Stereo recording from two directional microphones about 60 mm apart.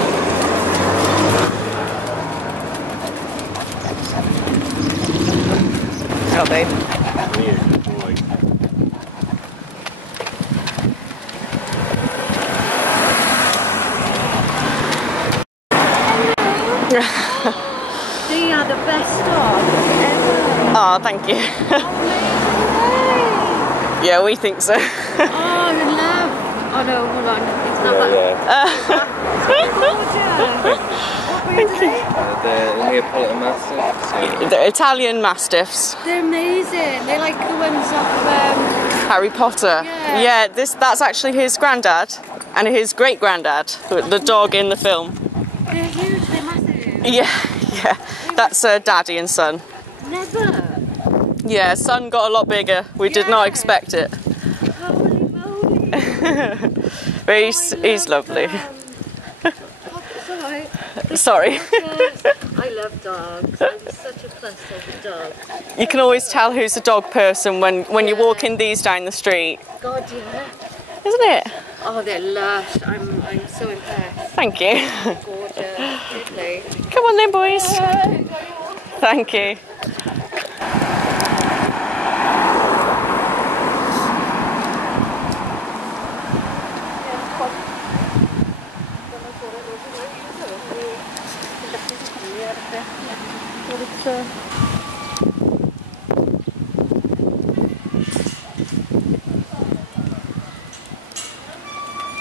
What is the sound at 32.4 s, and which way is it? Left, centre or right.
Speech, left.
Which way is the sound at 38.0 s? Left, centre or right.
Left.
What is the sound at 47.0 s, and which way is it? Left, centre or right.
Speech, centre.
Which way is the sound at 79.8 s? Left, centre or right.
Left.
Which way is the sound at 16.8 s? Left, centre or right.
Centre.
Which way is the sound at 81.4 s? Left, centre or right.
Centre.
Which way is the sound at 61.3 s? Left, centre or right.
Centre.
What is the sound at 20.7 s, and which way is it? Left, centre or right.
Speech, centre.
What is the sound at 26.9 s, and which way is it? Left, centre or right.
Speech, left.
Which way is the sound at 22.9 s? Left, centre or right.
Left.